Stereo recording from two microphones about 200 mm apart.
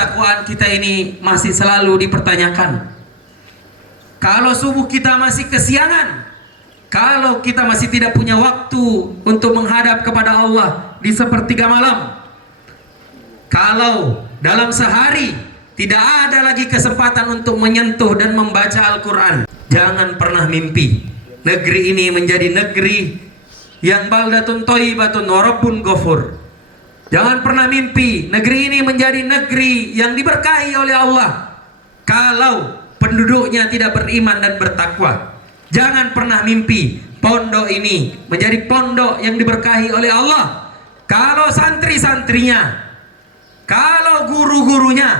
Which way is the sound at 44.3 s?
50° right (ahead or behind).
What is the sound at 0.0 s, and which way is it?
Speech, 50° right (ahead or behind).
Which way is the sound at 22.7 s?
50° right (ahead or behind).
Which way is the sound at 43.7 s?
50° right (ahead or behind).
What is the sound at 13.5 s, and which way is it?
Speech, 50° right (ahead or behind).